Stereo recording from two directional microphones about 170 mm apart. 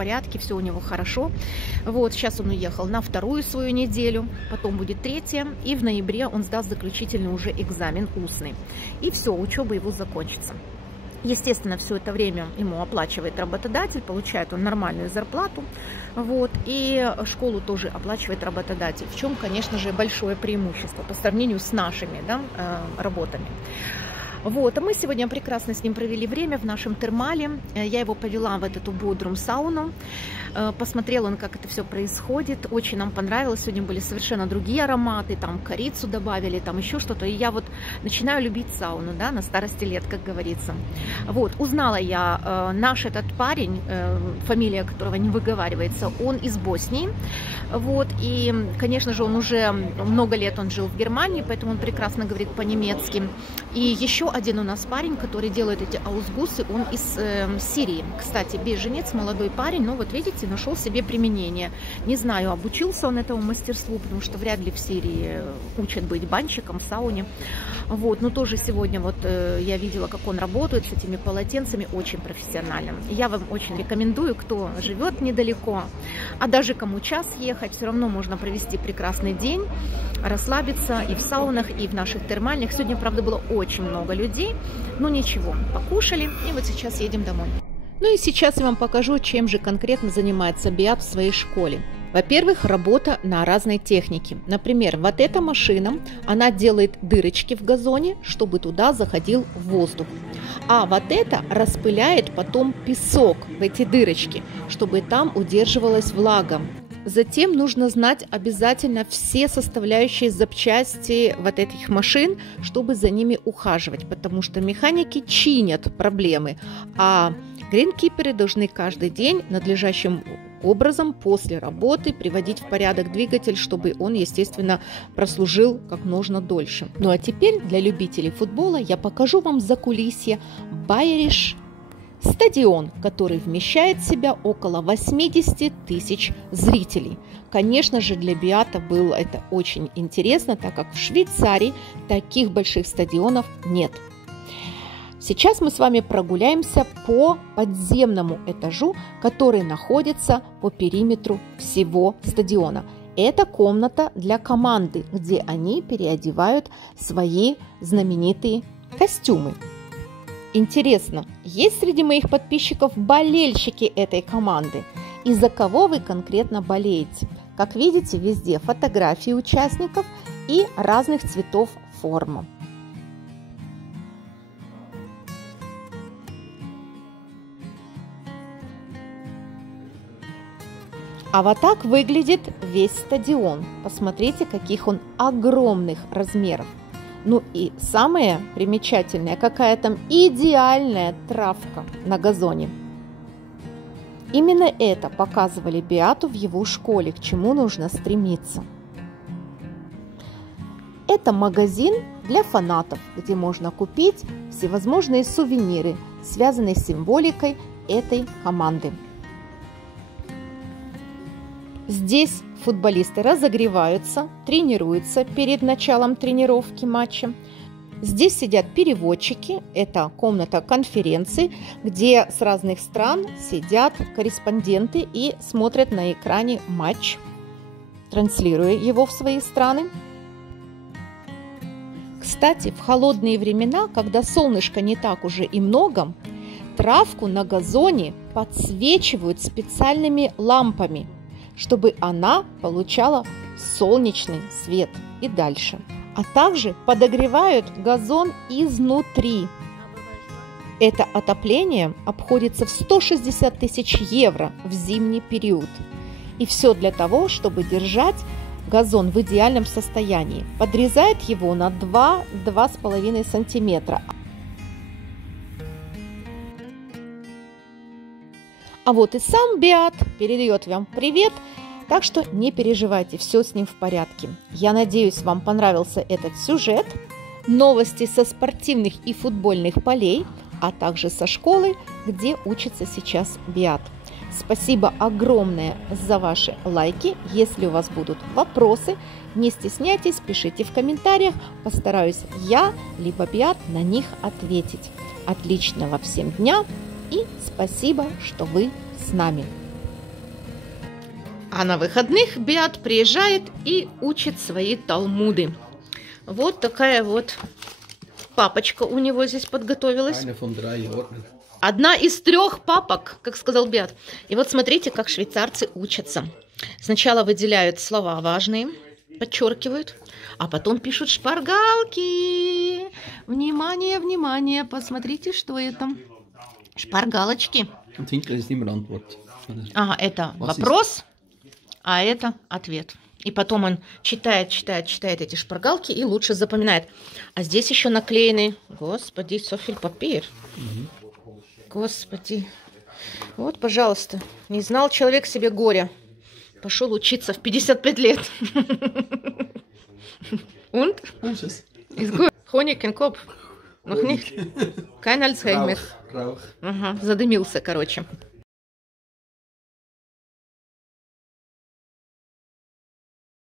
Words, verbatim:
порядке, все у него хорошо. Вот, сейчас он уехал на вторую свою неделю, потом будет третья, и в ноябре он сдаст заключительный уже экзамен устный. И все, учеба его закончится. Естественно, все это время ему оплачивает работодатель, получает он нормальную зарплату, вот, и школу тоже оплачивает работодатель, в чем, конечно же, большое преимущество по сравнению с нашими, да, работами. Вот, а мы сегодня прекрасно с ним провели время в нашем термале. Я его повела в эту бодрум-сауну, посмотрела он, как это все происходит. Очень нам понравилось. Сегодня были совершенно другие ароматы, там корицу добавили, там еще что-то. И я вот начинаю любить сауну, да, на старости лет, как говорится. Вот, узнала я, наш этот парень, фамилия которого не выговаривается, он из Боснии. Вот, и, конечно же, он уже много лет он жил в Германии, поэтому он прекрасно говорит по-немецки. И еще один у нас парень, который делает эти аусгусы, он из э, Сирии. Кстати, беженец, молодой парень, но вот видите, нашел себе применение. Не знаю, обучился он этому мастерству, потому что вряд ли в Сирии учат быть банщиком в сауне. Вот, но тоже сегодня вот э, я видела, как он работает с этими полотенцами, очень профессионально. Я вам очень рекомендую, кто живет недалеко, а даже кому час ехать, все равно можно провести прекрасный день, расслабиться и в саунах, и в наших термальных. Сегодня, правда, было очень много людей, но ничего, покушали, и вот сейчас едем домой. Ну и сейчас я вам покажу, чем же конкретно занимается Биат в своей школе. Во-первых, работа на разной технике. Например, вот эта машина, она делает дырочки в газоне, чтобы туда заходил воздух. А вот это распыляет потом песок в эти дырочки, чтобы там удерживалась влага. Затем нужно знать обязательно все составляющие запчасти вот этих машин, чтобы за ними ухаживать, потому что механики чинят проблемы, а гринкиперы должны каждый день надлежащим образом после работы приводить в порядок двигатель, чтобы он, естественно, прослужил как можно дольше. Ну а теперь для любителей футбола я покажу вам закулисье Байериш стадион, который вмещает в себя около восьмидесяти тысяч зрителей. Конечно же, для Биата было это очень интересно, так как в Швейцарии таких больших стадионов нет. Сейчас мы с вами прогуляемся по подземному этажу, который находится по периметру всего стадиона. Это комната для команды, где они переодевают свои знаменитые костюмы. Интересно, есть среди моих подписчиков болельщики этой команды? И за кого вы конкретно болеете? Как видите, везде фотографии участников и разных цветов формы. А вот так выглядит весь стадион. Посмотрите, каких он огромных размеров. Ну и самое примечательное, какая там идеальная травка на газоне. Именно это показывали Биату в его школе, к чему нужно стремиться. Это магазин для фанатов, где можно купить всевозможные сувениры, связанные с символикой этой команды. Здесь футболисты разогреваются, тренируются перед началом тренировки матча. Здесь сидят переводчики, это комната конференций, где с разных стран сидят корреспонденты и смотрят на экране матч, транслируя его в свои страны. Кстати, в холодные времена, когда солнышка не так уже и много, травку на газоне подсвечивают специальными лампами, чтобы она получала солнечный свет и дальше. А также подогревают газон изнутри. Это отопление обходится в сто шестьдесят тысяч евро в зимний период. И все для того, чтобы держать газон в идеальном состоянии. Подрезает его на два-два с половиной сантиметра. А вот и сам Беат передает вам привет, так что не переживайте, все с ним в порядке. Я надеюсь, вам понравился этот сюжет. Новости со спортивных и футбольных полей, а также со школы, где учится сейчас Беат. Спасибо огромное за ваши лайки. Если у вас будут вопросы, не стесняйтесь, пишите в комментариях. Постараюсь я, либо Беат на них ответить. Отличного всем дня и спасибо, что вы с нами. А на выходных Беат приезжает и учит свои талмуды. Вот такая вот папочка у него здесь подготовилась. Одна из трех папок, как сказал Беат. И вот смотрите, как швейцарцы учатся. Сначала выделяют слова важные, подчеркивают, а потом пишут шпаргалки. Внимание, внимание, посмотрите, что это. Шпаргалочки. Ага, это вопрос, а это ответ. И потом он читает, читает, читает эти шпаргалки и лучше запоминает. А здесь еще наклеены, господи, софиль папир. Господи. Вот, пожалуйста. Не знал человек себе горя. Пошел учиться в пятьдесят пять лет. Und? Ist gut. Honig in Kopf. Noch nicht. Kein Alzheimer. Ага, задымился, короче.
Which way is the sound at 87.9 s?
45° right (ahead or behind).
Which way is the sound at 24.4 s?
10° left (ahead or behind).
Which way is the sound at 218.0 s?
40° right (ahead or behind).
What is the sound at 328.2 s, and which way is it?
Speech, 35° right (ahead or behind).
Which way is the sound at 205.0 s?
15° right (ahead or behind).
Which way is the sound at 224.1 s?
30° right (ahead or behind).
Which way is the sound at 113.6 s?
45° right (ahead or behind).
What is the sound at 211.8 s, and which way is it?
Speech, 40° right (ahead or behind).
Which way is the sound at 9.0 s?
15° left (ahead or behind).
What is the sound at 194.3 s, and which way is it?
A woman's voice, 30° right (ahead or behind).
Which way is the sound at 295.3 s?
35° right (ahead or behind).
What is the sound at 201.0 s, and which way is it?
A woman's voice, 25° right (ahead or behind).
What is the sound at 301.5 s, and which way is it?
A woman's voice, centre (ahead or behind).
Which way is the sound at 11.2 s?
10° left (ahead or behind).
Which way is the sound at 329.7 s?
5° left (ahead or behind).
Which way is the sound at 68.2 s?
10° left (ahead or behind).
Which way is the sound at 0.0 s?
5° left (ahead or behind).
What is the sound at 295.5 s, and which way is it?
A woman's voice, 30° right (ahead or behind).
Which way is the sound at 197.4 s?
Centre (ahead or behind).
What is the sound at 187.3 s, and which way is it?
A woman's voice, 30° right (ahead or behind).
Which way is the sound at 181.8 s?
35° right (ahead or behind).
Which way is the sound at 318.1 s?
Centre (ahead or behind).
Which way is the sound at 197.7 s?
25° right (ahead or behind).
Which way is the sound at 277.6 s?
45° right (ahead or behind).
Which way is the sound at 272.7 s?
30° right (ahead or behind).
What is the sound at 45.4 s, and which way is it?
A woman's voice, 10° left (ahead or behind).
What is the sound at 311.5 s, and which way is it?
A woman's voice, centre (ahead or behind).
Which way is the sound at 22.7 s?
10° left (ahead or behind).